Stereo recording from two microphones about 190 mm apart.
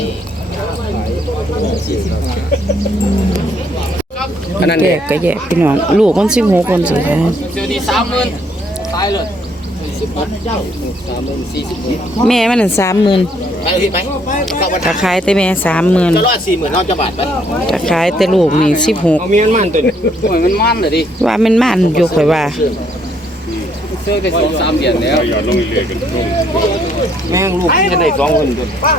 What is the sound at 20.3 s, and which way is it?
Speech, 55° left (ahead or behind).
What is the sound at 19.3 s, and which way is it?
Speech, 40° right (ahead or behind).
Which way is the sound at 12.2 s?
Centre (ahead or behind).